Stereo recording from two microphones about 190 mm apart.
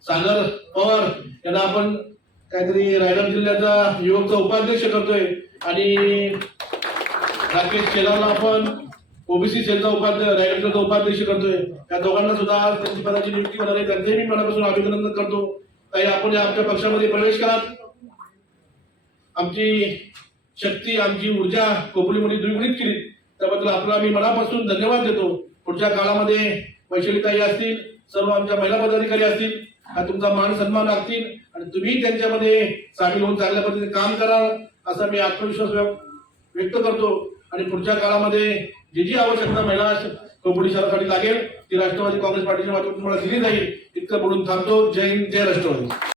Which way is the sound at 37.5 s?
30° left (ahead or behind).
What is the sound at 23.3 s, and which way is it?
A man's voice, 30° left (ahead or behind).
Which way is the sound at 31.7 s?
30° left (ahead or behind).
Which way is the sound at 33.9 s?
30° left (ahead or behind).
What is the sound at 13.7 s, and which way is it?
A man's voice, 30° left (ahead or behind).